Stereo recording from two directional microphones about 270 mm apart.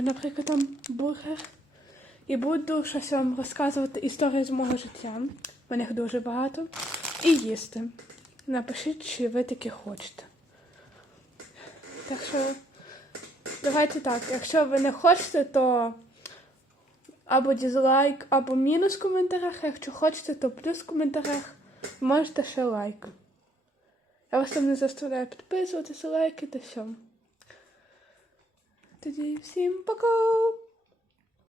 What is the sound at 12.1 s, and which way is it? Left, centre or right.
Speech, centre.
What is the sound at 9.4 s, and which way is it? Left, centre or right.
Speech, centre.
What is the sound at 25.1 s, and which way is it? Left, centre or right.
Speech, centre.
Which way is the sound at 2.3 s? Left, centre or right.
Centre.